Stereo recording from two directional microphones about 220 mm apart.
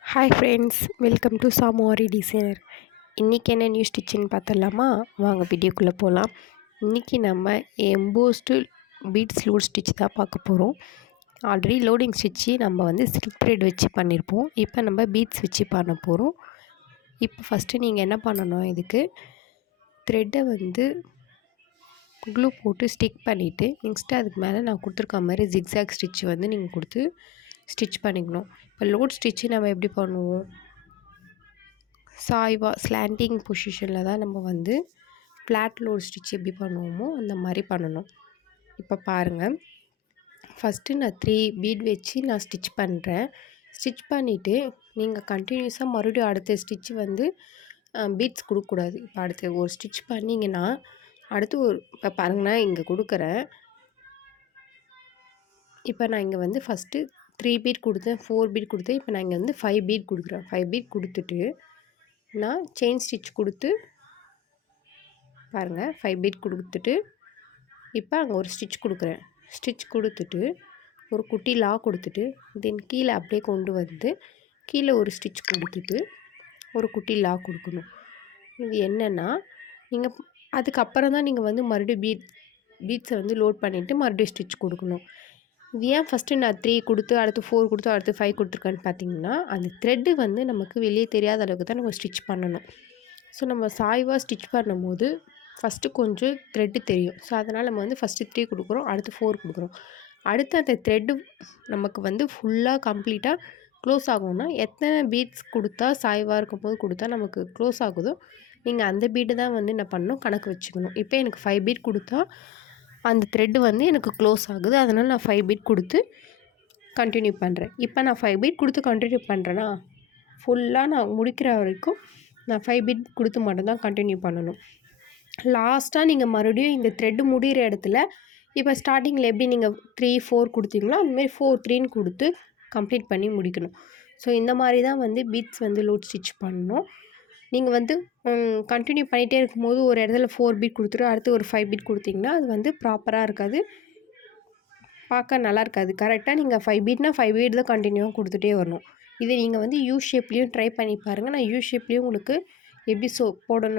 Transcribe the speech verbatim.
Hi friends, welcome to சாமுவாரி designer. இன்றைக்கி என்ன new ஸ்டிச்சின்னு பார்த்துடலாமா? வாங்க வீடியோக்குள்ளே போகலாம். இன்றைக்கி நம்ம எம்போஸ்டு பீட்ஸ் லோட் ஸ்டிச் தான் பார்க்க போகிறோம். ஆல்ரெடி லோடிங் ஸ்டிச்சு நம்ம வந்து சில்க் த்ரெட் வச்சு பண்ணியிருப்போம். இப்போ நம்ம பீட்ஸ் வச்சு பண்ண போகிறோம். இப்போ ஃபஸ்ட்டு நீங்கள் என்ன பண்ணணும், இதுக்கு த்ரெட்டை வந்து க்ளூ போட்டு ஸ்டிக் பண்ணிவிட்டு நெக்ஸ்ட்டு அதுக்கு மேலே நான் கொடுத்துருக்க மாதிரி ஜிக்ஸாக் ஸ்டிச் வந்து நீங்கள் கொடுத்து ஸ்டிச் பண்ணிக்கணும். இப்போ லோட் ஸ்டிச்சு நம்ம எப்படி பண்ணுவோம், சாய்வா ஸ்லாண்டிங் பொசிஷனில் தான் நம்ம வந்து ஃப்ளாட் லோட் ஸ்டிச் எப்படி பண்ணுவோமோ அந்த மாதிரி பண்ணணும். இப்போ பாருங்கள், ஃபஸ்ட்டு நான் த்ரீ பீட் வச்சு நான் ஸ்டிச் பண்ணுறேன். ஸ்டிச் பண்ணிவிட்டு நீங்கள் கண்டினியூஸாக மறுபடியும் அடுத்த ஸ்டிச் வந்து பீட்ஸ் கொடுக்கக்கூடாது. இப்போ அடுத்து ஒரு ஸ்டிச் பண்ணிங்கன்னா அடுத்து ஒரு இப்போ பாருங்கன்னா இங்கே கொடுக்குறேன். இப்போ நான் இங்கே வந்து ஃபஸ்ட்டு த்ரீ பீட் கொடுத்தேன், ஃபோர் பீட் கொடுத்தேன். இப்போ நான் இங்கே வந்து ஃபைவ் பீட் கொடுக்குறேன். ஃபைவ் பீட் கொடுத்துட்டு நான் செயின் ஸ்டிச் கொடுத்து பாருங்கள், ஃபைவ் பீட் கொடுத்துட்டு இப்போ அங்கே ஒரு ஸ்டிச் கொடுக்குறேன். ஸ்டிச் கொடுத்துட்டு ஒரு குட்டி லா கொடுத்துட்டு தென் கீழே அப்படியே கொண்டு வந்து கீழே ஒரு ஸ்டிச் கொடுத்துட்டு ஒரு குட்டி லா கொடுக்கணும். இது என்னென்னா, நீங்கள் அதுக்கப்புறம் தான் நீங்கள் வந்து மறுபடியும் பீட் பீட்ஸை வந்து லோட் பண்ணிவிட்டு மறுபடியும் ஸ்டிச் கொடுக்கணும். இது ஏன் ஃபஸ்ட்டு நான் த்ரீ கொடுத்து அடுத்து ஃபோர் கொடுத்து அடுத்து ஃபைவ் கொடுத்துருக்கேன்னு பார்த்தீங்கன்னா, அந்த த்ரெட்டு வந்து நமக்கு வெளியே தெரியாத அளவுக்கு தான் நம்ம ஸ்டிச் பண்ணணும். ஸோ நம்ம சாய்வாக ஸ்டிச் பண்ணும்போது ஃபஸ்ட்டு கொஞ்சம் த்ரெட்டு தெரியும். ஸோ அதனால் நம்ம வந்து ஃபஸ்ட்டு த்ரீ கொடுக்குறோம், அடுத்து ஃபோர் கொடுக்குறோம். அடுத்து அந்த த்ரெட்டு நமக்கு வந்து ஃபுல்லாக கம்ப்ளீட்டாக க்ளோஸ் ஆகும்னா எத்தனை பீட்ஸ் கொடுத்தா சாய்வாக இருக்கும் போது கொடுத்தா நமக்கு க்ளோஸ் ஆகுதோ நீங்கள் அந்த பீட்டு தான் வந்து என்ன பண்ணணும், கணக்கு வச்சுக்கணும். இப்போ எனக்கு ஃபைவ் பீட் கொடுத்தா அந்த த்ரெட்டு வந்து எனக்கு க்ளோஸ் ஆகுது, அதனால் நான் ஃபைவ் பீட் கொடுத்து கண்டினியூ பண்ணுறேன். இப்போ நான் ஃபைவ் பீட் கொடுத்து கண்டினியூ பண்ணுறேன்னா ஃபுல்லாக நான் முடிக்கிற வரைக்கும் நான் ஃபைவ் பீட் கொடுத்து மட்டும்தான் கண்டினியூ பண்ணணும். லாஸ்ட்டாக நீங்கள் மறுபடியும் இந்த த்ரெட்டு முடிகிற இடத்துல இப்போ ஸ்டார்டிங்கில் எப்படி நீங்கள் த்ரீ ஃபோர் கொடுத்தீங்களோ அந்தமாரி ஃபோர் த்ரீன்னு கொடுத்து கம்ப்ளீட் பண்ணி முடிக்கணும். ஸோ இந்த மாதிரி தான் வந்து பீட்ஸ் வந்து லோட் ஸ்டிச் பண்ணணும். நீங்கள் வந்து கண்டினியூ பண்ணிகிட்டே இருக்கும்போது ஒரு இடத்துல ஃபோர் பீட் கொடுத்துட்டு அடுத்து ஒரு ஃபைவ் பீட் கொடுத்தீங்கன்னா அது வந்து ப்ராப்பராக இருக்காது, பார்க்க நல்லா இருக்காது. கரெக்டாக நீங்கள் ஃபைவ் பீட்னால் ஃபைவ் பீட் தான் கண்டினியூவாக கொடுத்துட்டே வரணும். இதை நீங்கள் வந்து யூ ஷேப்லேயும் ட்ரை பண்ணி பாருங்கள். நான் யூ ஷேப்லேயும் உங்களுக்கு எப்படி சோ போடணும்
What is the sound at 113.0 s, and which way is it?
A woman's voice, 50° left (ahead or behind).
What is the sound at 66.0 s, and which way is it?
Speech, 35° left (ahead or behind).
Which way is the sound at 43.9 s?
35° left (ahead or behind).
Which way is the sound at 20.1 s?
45° left (ahead or behind).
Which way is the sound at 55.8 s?
35° left (ahead or behind).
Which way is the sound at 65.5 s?
35° left (ahead or behind).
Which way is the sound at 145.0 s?
40° left (ahead or behind).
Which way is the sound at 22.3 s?
45° left (ahead or behind).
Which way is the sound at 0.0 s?
55° left (ahead or behind).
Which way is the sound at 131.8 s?
35° left (ahead or behind).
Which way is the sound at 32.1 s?
40° left (ahead or behind).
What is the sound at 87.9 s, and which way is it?
Speech, 40° left (ahead or behind).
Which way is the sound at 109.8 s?
35° left (ahead or behind).